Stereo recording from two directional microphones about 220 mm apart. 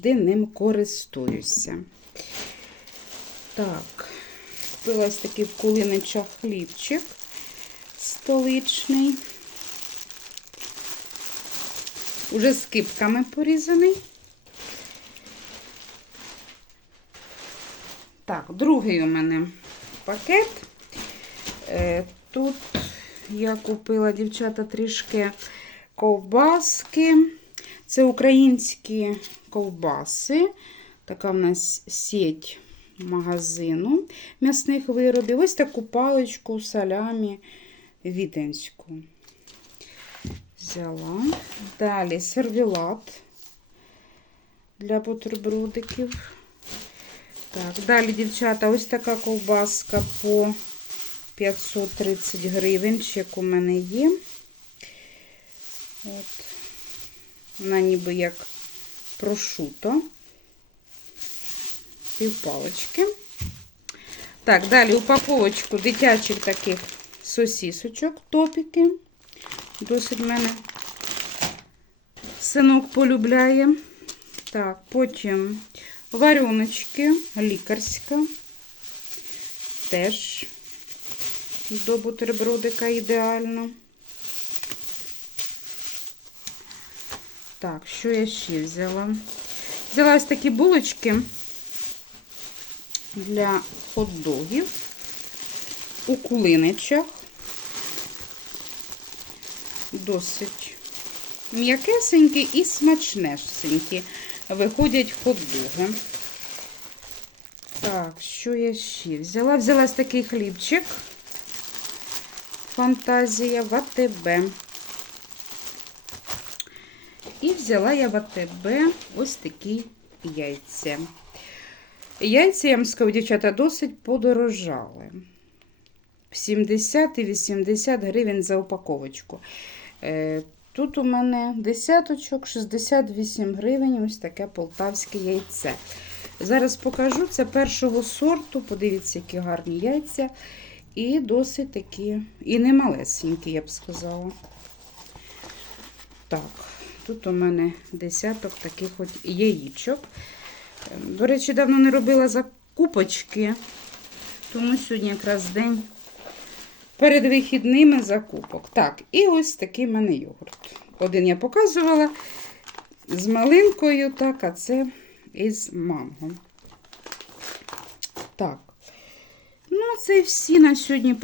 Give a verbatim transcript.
ним користуюся. Так, купила ось такий в Кулиничах хлібчик столичний. Уже з кипками порізаний. Так, другий у мене пакет. Тут я купила, дівчата, трішки ковбаски. Це українські ковбаси. Така в нас сеть магазину м'ясних виробів. Ось таку паличку салямі віденську взяла. Далі сервелат для бутербродиків. Так, далі, дівчата, ось така ковбаска по п'ятсот тридцять гривень. Чек у мене є. От. Вона ніби як прошуто. Півпалочки. Так, далі упаковочку дитячих таких сосісочок, топіки. Досить в мене синок полюбляє. Так, потім варенички, лікарська. Теж до бутербродика ідеально. Так, що я ще взяла? Взяла ось такі булочки для хот-догів у Кулиничах. Досить м'якесенькі і смачнесенькі виходять хот-доги. Так, що я ще взяла? Взяла ось такий хлібчик. Фантазія в АТБ. І взяла я в АТБ ось такі яйця. Яйця, я вам скажу, дівчата, досить подорожали. сімдесят і вісімдесят гривень за упаковочку. Тут у мене десяточок, шістдесят вісім гривень, ось таке полтавське яйце. Зараз покажу, це першого сорту, подивіться, які гарні яйця. І досить такі, і не малесенькі, я б сказала. Так, тут у мене десяток таких от яєчок. До речі, давно не робила закупочки, тому сьогодні якраз день перед вихідними закупок. Так, і ось такий в мене йогурт. Один я показувала з малинкою, так, а це із манго. Так, ну це всі на сьогодні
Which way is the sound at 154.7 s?
55° left (ahead or behind).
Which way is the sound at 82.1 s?
40° left (ahead or behind).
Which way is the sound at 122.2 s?
45° left (ahead or behind).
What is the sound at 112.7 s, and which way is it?
Speech, 40° left (ahead or behind).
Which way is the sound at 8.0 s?
35° left (ahead or behind).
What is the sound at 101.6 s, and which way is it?
Speech, 40° left (ahead or behind).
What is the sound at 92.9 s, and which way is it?
Frying, 35° left (ahead or behind).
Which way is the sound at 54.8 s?
35° left (ahead or behind).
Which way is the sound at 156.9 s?
35° left (ahead or behind).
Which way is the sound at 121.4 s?
45° left (ahead or behind).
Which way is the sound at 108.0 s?
40° left (ahead or behind).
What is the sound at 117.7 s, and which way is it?
Speech, 55° left (ahead or behind).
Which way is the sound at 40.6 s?
45° left (ahead or behind).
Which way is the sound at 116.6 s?
50° left (ahead or behind).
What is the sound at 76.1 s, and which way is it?
Speech, 35° left (ahead or behind).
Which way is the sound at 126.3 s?
45° left (ahead or behind).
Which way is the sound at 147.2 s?
50° left (ahead or behind).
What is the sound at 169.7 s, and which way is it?
Speech, 40° left (ahead or behind).